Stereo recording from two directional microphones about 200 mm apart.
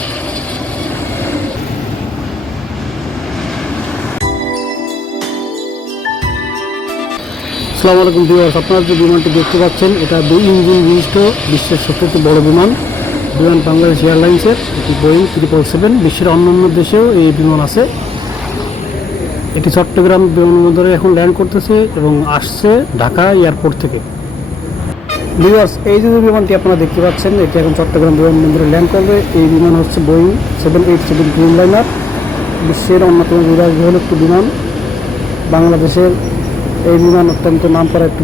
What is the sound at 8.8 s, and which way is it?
Speech, 5° left (ahead or behind).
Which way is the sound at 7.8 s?
20° left (ahead or behind).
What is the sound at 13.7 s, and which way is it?
Speech, 25° left (ahead or behind).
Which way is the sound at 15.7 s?
20° left (ahead or behind).